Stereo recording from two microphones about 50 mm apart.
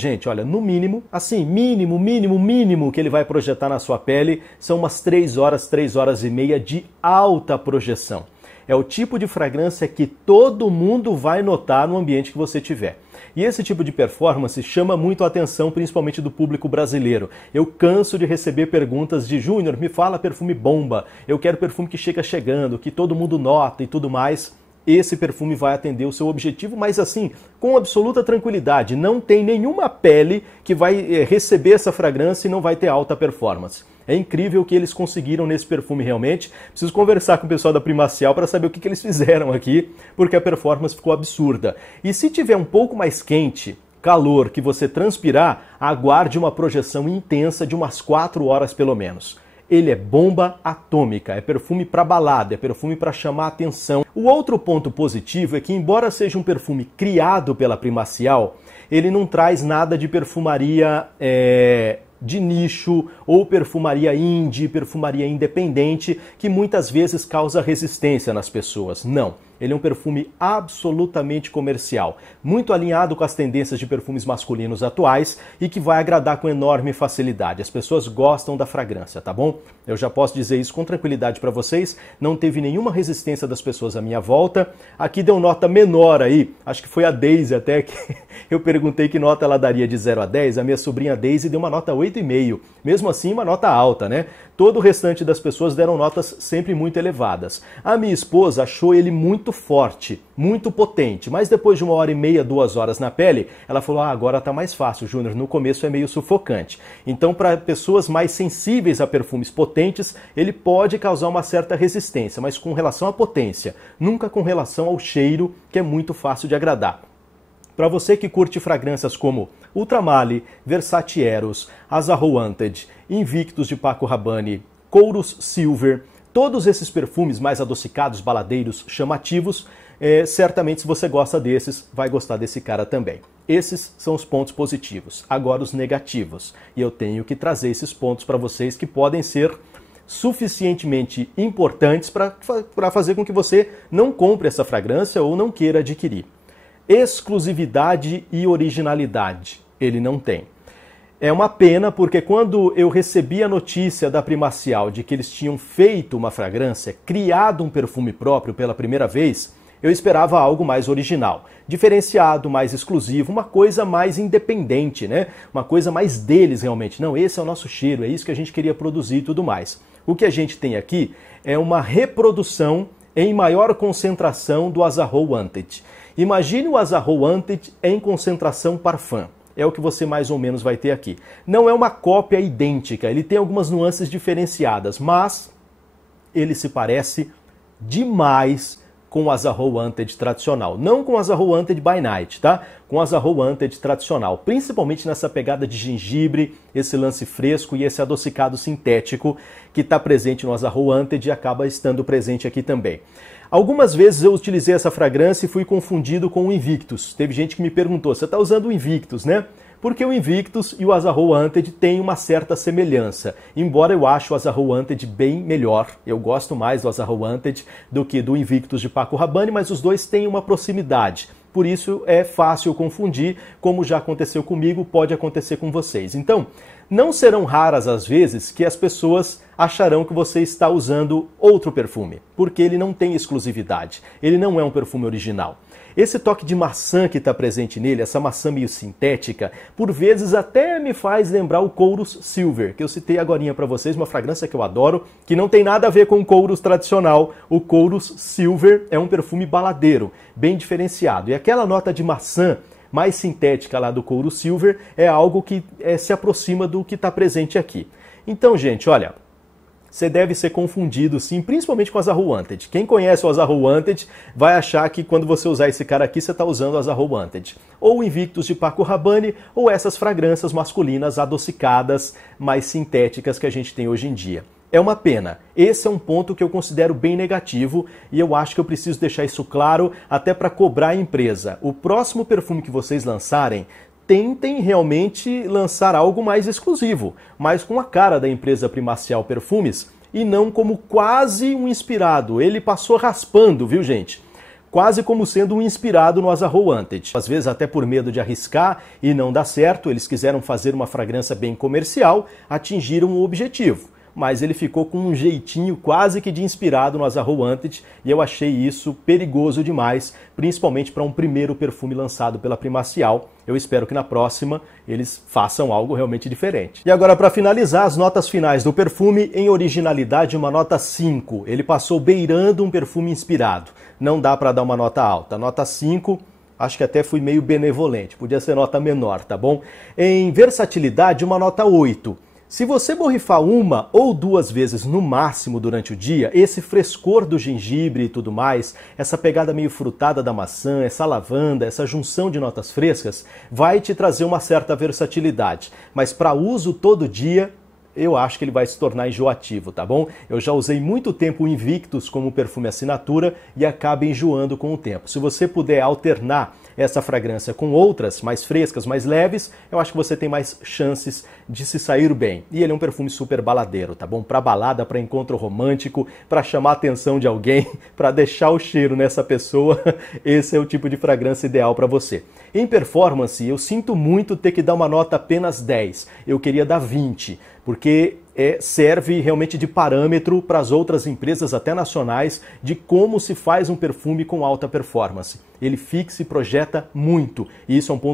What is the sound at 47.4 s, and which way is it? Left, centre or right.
Speech, left.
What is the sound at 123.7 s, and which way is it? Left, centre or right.
Speech, left.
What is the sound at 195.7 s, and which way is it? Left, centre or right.
Speech, left.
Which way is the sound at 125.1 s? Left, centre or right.
Left.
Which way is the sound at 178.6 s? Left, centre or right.
Left.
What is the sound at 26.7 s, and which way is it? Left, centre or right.
Speech, left.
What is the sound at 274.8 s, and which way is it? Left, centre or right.
Speech, left.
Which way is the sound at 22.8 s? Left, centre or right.
Left.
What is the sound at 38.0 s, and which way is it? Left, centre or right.
Speech, left.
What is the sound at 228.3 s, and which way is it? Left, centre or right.
Speech, left.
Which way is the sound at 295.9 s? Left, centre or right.
Left.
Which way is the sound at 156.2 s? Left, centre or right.
Left.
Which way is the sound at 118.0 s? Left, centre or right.
Left.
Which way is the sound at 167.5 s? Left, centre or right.
Left.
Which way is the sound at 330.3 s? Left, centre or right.
Left.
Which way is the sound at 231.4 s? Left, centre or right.
Left.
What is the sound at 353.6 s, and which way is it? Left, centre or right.
Speech, left.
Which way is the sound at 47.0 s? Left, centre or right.
Left.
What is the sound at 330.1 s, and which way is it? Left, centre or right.
Speech, left.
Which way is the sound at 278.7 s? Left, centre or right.
Left.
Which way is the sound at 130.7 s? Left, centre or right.
Left.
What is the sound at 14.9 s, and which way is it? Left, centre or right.
Speech, left.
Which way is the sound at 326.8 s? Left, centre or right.
Left.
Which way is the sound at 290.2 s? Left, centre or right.
Left.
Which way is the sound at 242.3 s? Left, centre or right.
Left.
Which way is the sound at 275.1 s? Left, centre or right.
Left.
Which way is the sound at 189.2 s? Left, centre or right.
Left.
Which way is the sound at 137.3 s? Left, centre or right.
Left.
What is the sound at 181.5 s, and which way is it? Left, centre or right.
Speech, left.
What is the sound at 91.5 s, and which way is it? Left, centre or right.
Speech, left.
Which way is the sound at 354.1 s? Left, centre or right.
Left.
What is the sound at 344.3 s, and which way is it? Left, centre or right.
Speech, left.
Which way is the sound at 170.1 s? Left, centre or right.
Left.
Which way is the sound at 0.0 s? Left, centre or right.
Left.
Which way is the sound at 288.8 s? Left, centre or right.
Left.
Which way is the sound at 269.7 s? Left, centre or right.
Left.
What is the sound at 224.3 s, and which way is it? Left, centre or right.
Speech, left.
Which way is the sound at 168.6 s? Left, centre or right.
Left.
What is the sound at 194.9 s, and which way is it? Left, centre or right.
Speech, left.